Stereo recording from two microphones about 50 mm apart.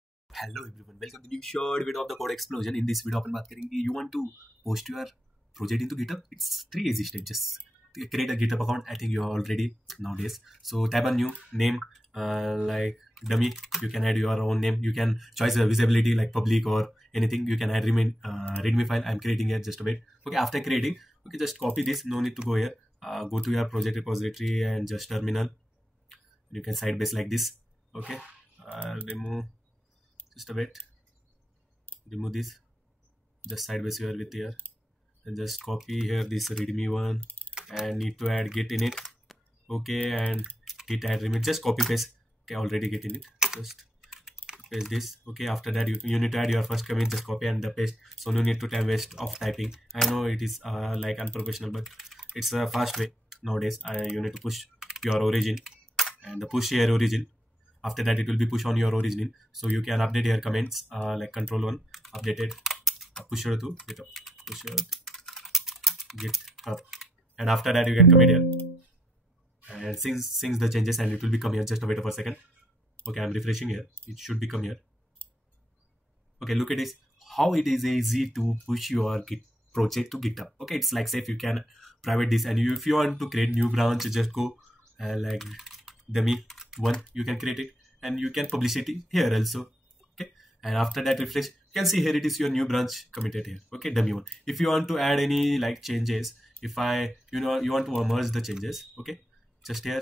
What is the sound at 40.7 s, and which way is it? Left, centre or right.
Speech, centre.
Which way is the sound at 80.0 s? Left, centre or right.
Centre.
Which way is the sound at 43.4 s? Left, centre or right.
Centre.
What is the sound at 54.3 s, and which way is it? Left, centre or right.
Speech, centre.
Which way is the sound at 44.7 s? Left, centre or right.
Centre.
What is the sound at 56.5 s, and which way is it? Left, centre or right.
Speech, centre.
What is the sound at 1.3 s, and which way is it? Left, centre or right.
Speech, centre.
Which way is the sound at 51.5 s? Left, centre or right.
Centre.